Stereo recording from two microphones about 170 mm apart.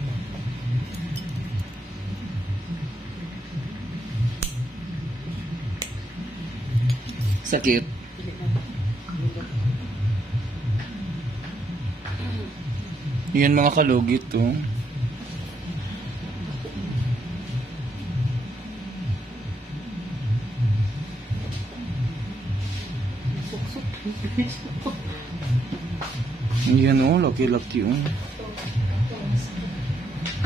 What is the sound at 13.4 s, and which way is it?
Speech, 50° right (ahead or behind).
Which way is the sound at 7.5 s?
55° right (ahead or behind).